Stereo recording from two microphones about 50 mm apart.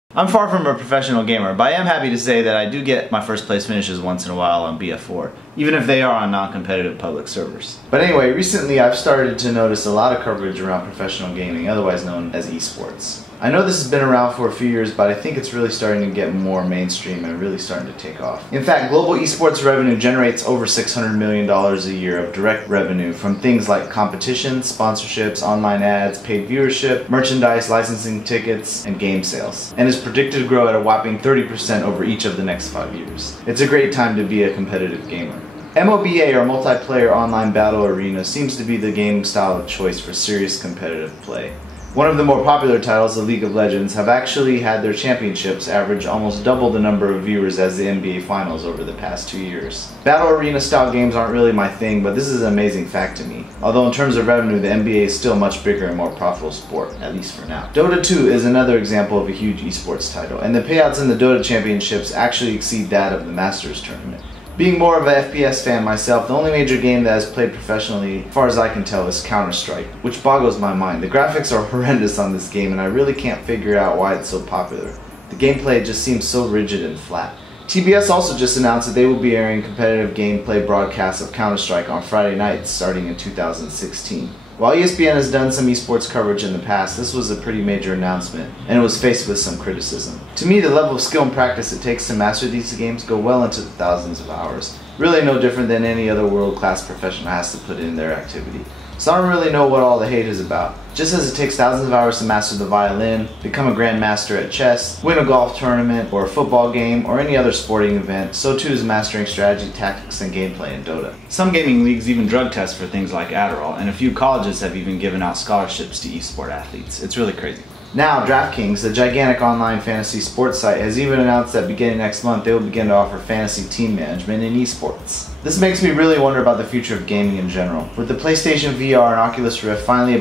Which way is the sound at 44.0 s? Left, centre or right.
Centre.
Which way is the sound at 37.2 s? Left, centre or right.
Centre.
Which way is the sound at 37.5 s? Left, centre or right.
Right.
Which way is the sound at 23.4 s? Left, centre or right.
Centre.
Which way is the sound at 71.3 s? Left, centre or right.
Centre.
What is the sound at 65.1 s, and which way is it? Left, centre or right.
Speech, centre.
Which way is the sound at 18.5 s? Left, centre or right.
Centre.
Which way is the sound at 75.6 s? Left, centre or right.
Right.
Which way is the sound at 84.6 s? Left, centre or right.
Right.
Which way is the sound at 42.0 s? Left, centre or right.
Centre.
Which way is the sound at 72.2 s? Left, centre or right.
Centre.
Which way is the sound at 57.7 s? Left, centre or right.
Centre.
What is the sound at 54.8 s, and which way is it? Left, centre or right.
Speech, right.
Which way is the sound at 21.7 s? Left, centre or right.
Centre.